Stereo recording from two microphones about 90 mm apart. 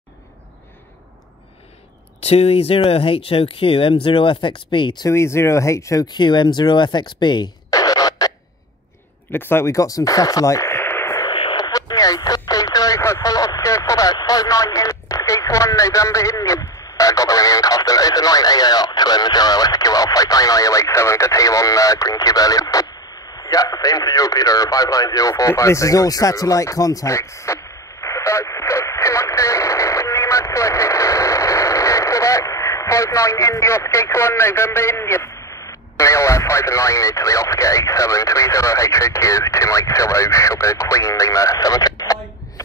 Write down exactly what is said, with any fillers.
two E zero H O Q M zero F X B, two E zero H O Q M zero F X B. Looks like we got some satellite. Yeah, same to you, Peter. five nine zero four five. This is all satellite contacts. five nine India, Oscar eight one, November India. Neil, uh, five nine to the Oscar eight seven, two zero H O Q, two Mike zero, Sugar Queen Lima seven three.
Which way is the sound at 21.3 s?
35° left (ahead or behind).